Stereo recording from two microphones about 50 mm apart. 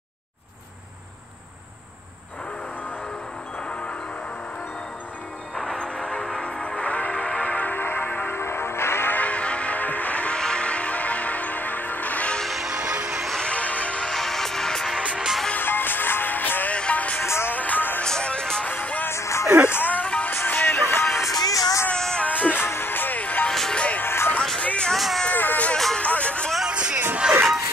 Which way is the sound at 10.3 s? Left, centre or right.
Centre.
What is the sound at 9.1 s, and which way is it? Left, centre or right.
Music, left.